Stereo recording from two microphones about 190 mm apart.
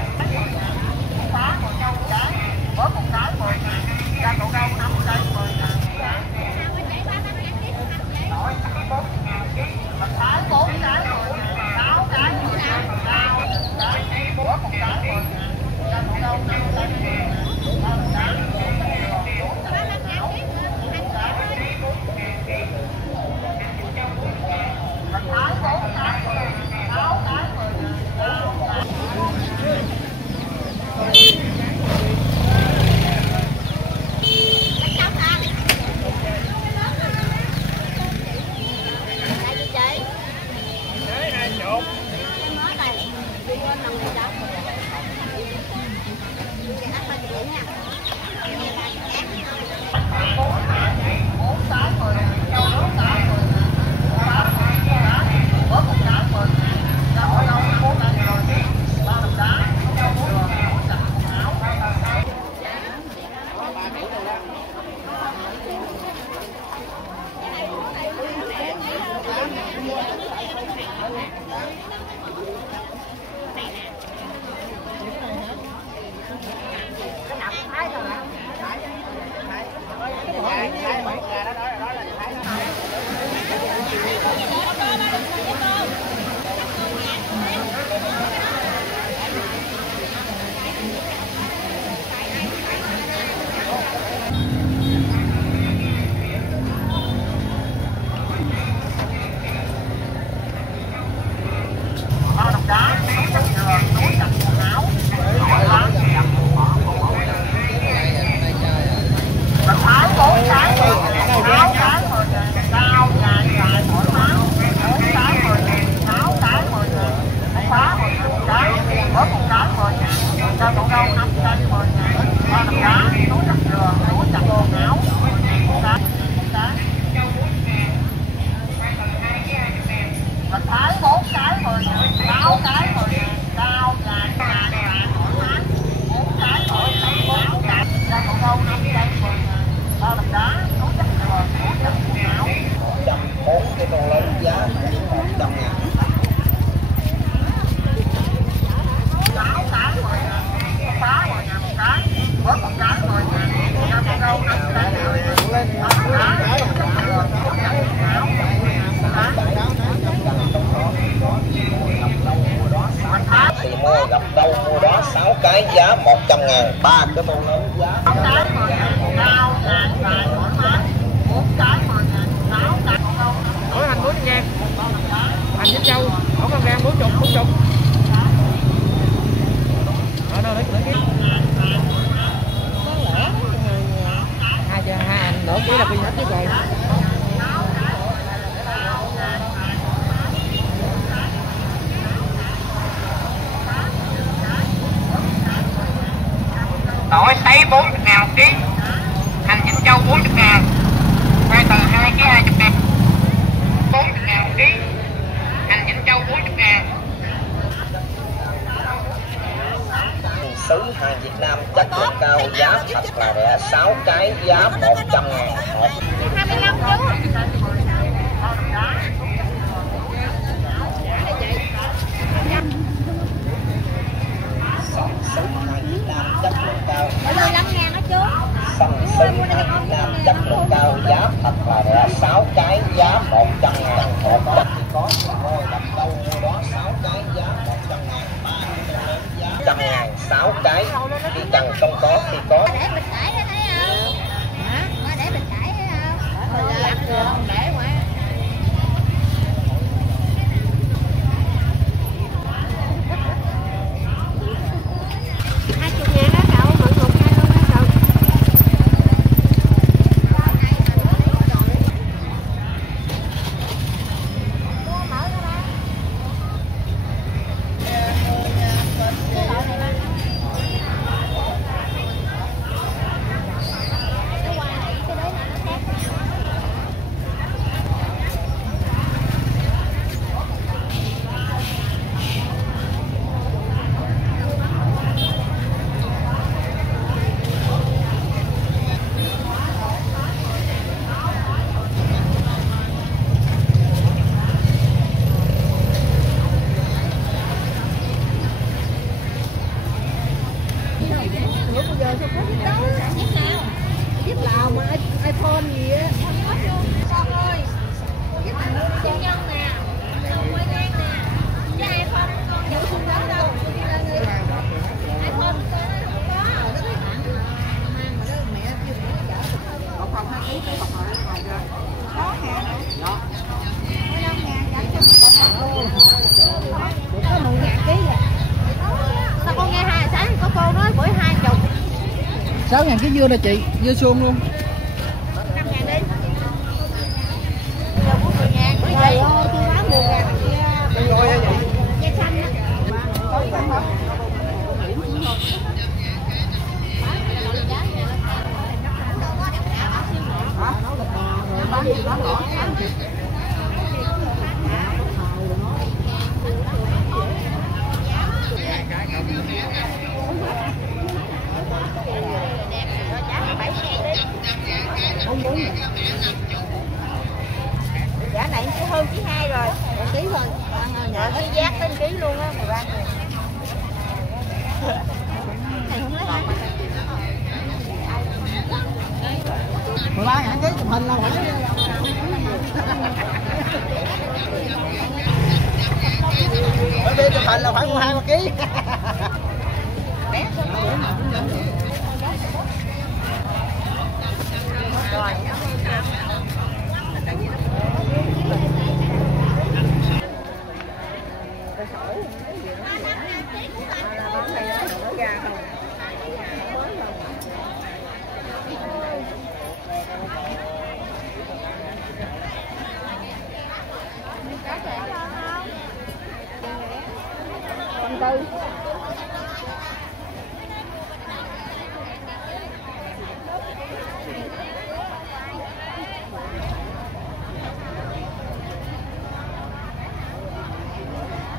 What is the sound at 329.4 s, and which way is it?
Vehicle, 5° left (ahead or behind).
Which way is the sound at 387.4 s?
15° left (ahead or behind).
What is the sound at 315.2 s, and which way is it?
Vehicle, 50° right (ahead or behind).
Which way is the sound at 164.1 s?
50° left (ahead or behind).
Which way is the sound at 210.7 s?
55° left (ahead or behind).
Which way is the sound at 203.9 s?
45° right (ahead or behind).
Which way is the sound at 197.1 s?
10° right (ahead or behind).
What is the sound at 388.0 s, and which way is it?
Speech, 5° left (ahead or behind).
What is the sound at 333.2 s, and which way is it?
Speech, 45° right (ahead or behind).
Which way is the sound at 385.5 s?
55° left (ahead or behind).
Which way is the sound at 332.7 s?
25° right (ahead or behind).